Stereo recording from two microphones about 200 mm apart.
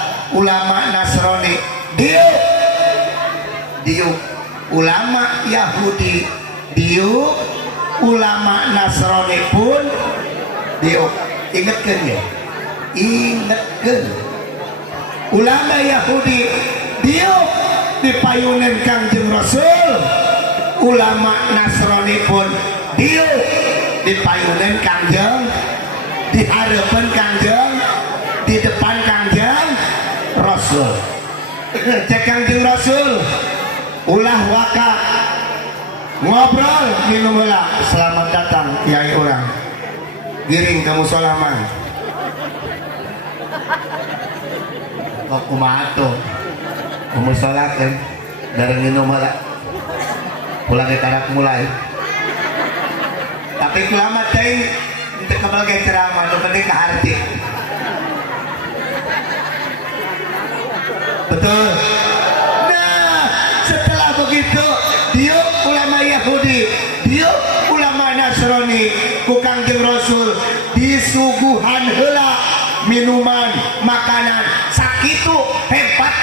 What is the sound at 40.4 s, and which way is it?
A man's voice, 40° right (ahead or behind).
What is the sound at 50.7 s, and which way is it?
A man's voice, 40° right (ahead or behind).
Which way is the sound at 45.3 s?
40° right (ahead or behind).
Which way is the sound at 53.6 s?
40° right (ahead or behind).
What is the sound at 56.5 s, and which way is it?
A man's voice, 40° right (ahead or behind).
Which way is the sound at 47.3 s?
40° right (ahead or behind).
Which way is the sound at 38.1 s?
40° right (ahead or behind).